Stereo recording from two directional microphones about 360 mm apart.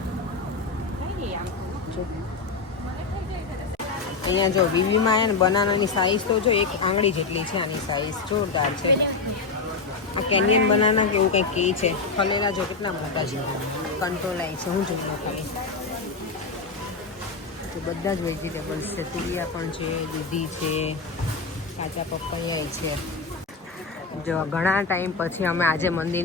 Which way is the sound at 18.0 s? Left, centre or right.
Centre.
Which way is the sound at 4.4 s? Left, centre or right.
Centre.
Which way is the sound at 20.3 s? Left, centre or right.
Centre.